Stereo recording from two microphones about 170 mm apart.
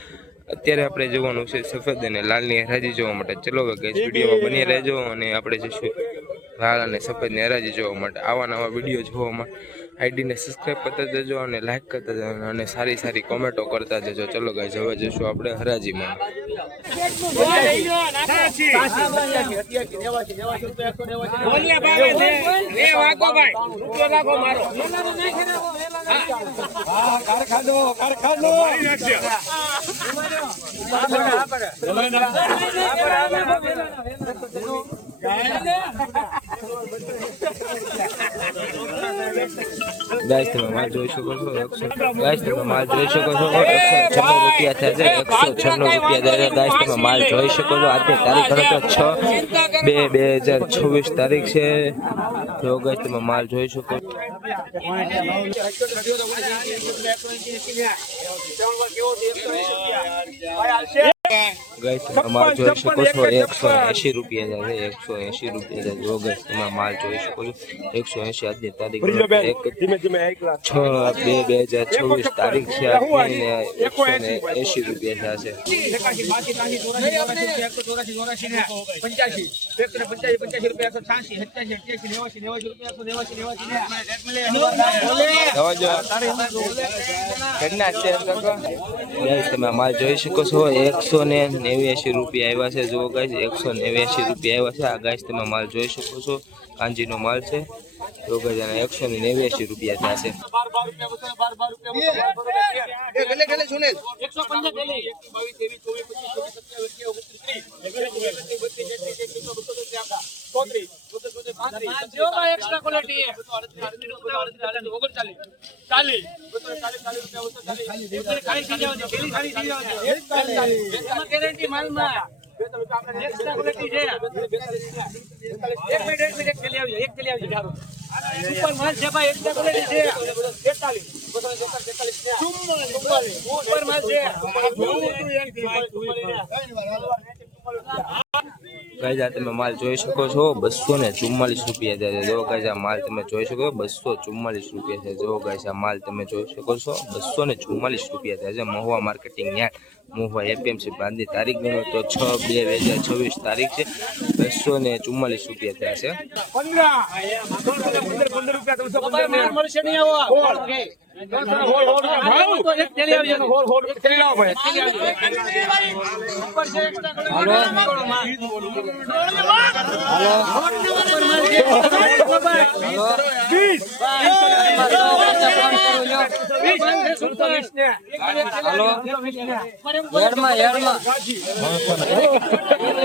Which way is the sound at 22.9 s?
75° right (ahead or behind).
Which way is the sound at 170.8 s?
40° right (ahead or behind).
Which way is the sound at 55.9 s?
65° right (ahead or behind).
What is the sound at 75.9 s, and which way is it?
Speech, 60° right (ahead or behind).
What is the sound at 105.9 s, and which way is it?
Speech, 35° right (ahead or behind).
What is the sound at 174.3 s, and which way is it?
Speech, 40° right (ahead or behind).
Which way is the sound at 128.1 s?
50° right (ahead or behind).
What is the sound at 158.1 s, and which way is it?
Speech, 40° right (ahead or behind).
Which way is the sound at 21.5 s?
75° right (ahead or behind).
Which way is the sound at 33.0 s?
15° left (ahead or behind).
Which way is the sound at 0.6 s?
5° right (ahead or behind).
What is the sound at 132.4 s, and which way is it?
Speech, 50° right (ahead or behind).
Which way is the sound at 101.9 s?
50° right (ahead or behind).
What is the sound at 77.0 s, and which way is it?
Speech, 25° right (ahead or behind).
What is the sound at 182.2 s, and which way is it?
A man's voice, 65° right (ahead or behind).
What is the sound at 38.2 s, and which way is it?
Speech, 55° right (ahead or behind).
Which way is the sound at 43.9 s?
15° left (ahead or behind).